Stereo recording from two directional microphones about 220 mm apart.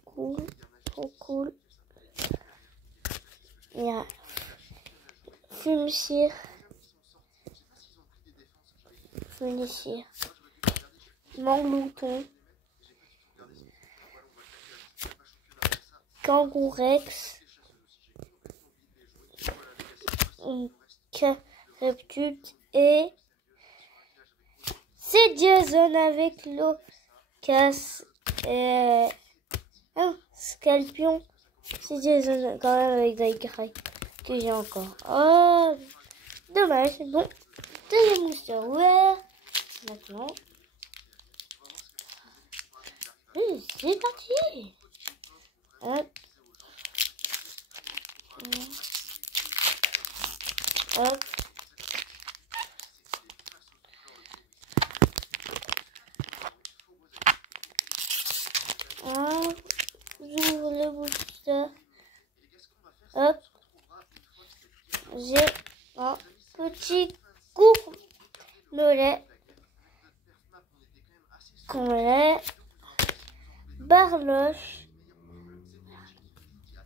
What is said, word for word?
cool. Trop cool. Il y a Funishir. Funishir. Manglouton. Kangourex. Reptute et c'est Jason avec l'Ocas et un Scalpion. C'est Jason quand même avec des grailles que j'ai encore. Oh, dommage. Bon, deuxième booster ouvert. Maintenant, oui, c'est parti. Hop. Hop. Hop. J'ouvre le booster. Hop. J'ai un petit Gourmelet. Gourmelet. Barloche.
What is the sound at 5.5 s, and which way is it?
Speech, 15° right (ahead or behind).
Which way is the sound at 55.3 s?
35° right (ahead or behind).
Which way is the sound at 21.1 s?
20° right (ahead or behind).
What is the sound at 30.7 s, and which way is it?
Speech, 15° right (ahead or behind).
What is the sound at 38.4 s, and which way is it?
Speech, 30° right (ahead or behind).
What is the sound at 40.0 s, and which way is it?
Speech, 20° right (ahead or behind).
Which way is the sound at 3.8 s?
15° right (ahead or behind).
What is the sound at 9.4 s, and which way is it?
Speech, 15° right (ahead or behind).